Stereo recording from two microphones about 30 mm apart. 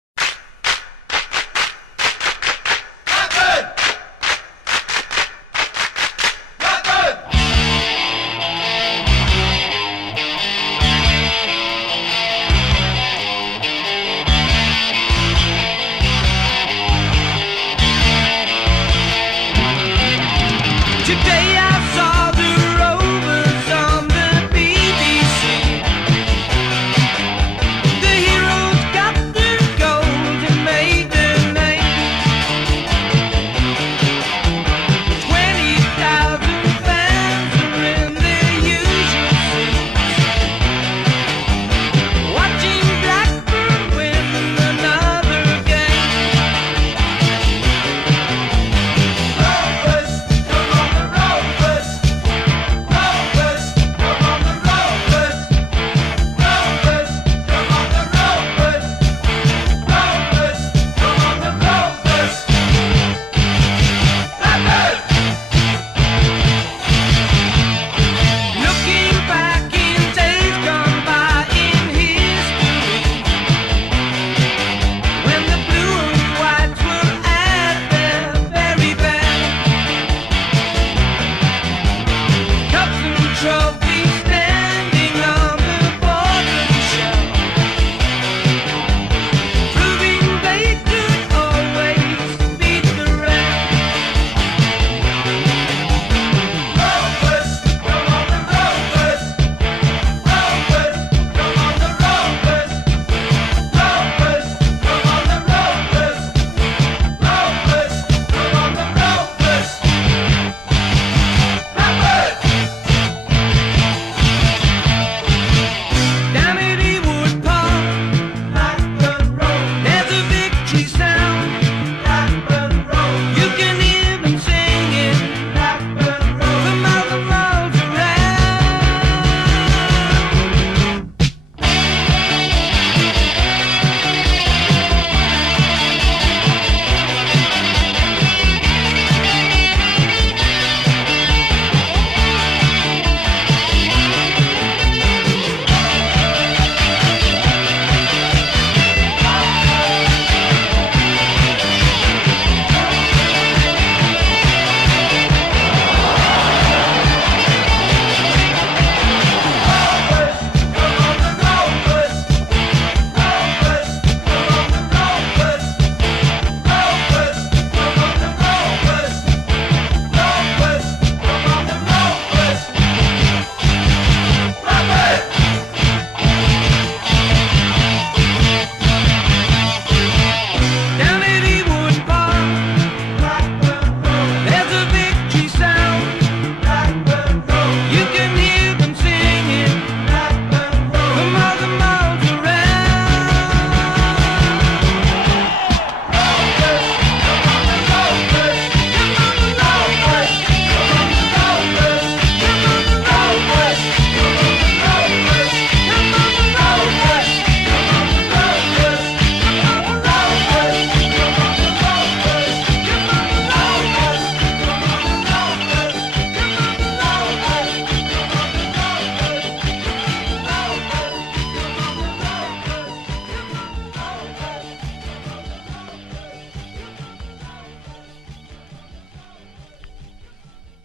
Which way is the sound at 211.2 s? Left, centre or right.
Right.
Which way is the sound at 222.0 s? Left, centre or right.
Centre.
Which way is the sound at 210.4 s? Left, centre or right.
Centre.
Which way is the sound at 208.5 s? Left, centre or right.
Centre.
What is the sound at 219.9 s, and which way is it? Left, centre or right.
Music, centre.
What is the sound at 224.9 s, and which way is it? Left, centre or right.
Music, centre.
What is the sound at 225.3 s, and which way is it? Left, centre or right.
Music, centre.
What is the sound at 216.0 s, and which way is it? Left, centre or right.
Music, right.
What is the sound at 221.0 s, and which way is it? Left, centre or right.
Music, right.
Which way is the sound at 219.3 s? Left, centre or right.
Right.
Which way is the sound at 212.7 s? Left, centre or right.
Right.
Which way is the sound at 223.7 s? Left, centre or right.
Right.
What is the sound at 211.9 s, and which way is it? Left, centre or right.
Music, centre.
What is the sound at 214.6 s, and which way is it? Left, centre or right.
Music, right.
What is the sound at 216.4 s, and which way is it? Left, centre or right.
Music, right.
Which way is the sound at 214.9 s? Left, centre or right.
Centre.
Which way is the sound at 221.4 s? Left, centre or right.
Centre.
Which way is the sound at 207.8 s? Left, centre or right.
Right.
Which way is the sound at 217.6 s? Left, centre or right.
Right.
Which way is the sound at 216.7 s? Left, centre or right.
Centre.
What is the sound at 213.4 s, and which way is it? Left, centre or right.
Music, centre.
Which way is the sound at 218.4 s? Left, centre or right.
Centre.